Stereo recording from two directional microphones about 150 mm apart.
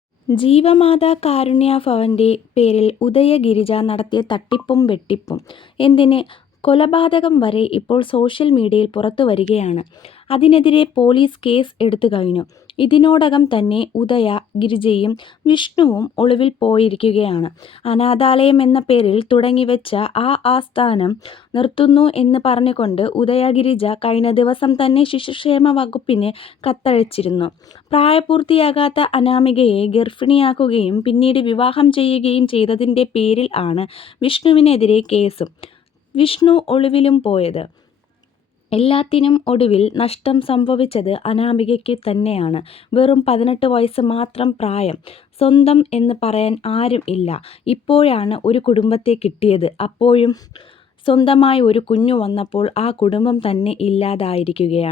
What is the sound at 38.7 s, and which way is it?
Speech, 40° left (ahead or behind).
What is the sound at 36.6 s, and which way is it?
Speech, 40° left (ahead or behind).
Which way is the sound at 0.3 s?
40° left (ahead or behind).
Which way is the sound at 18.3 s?
40° left (ahead or behind).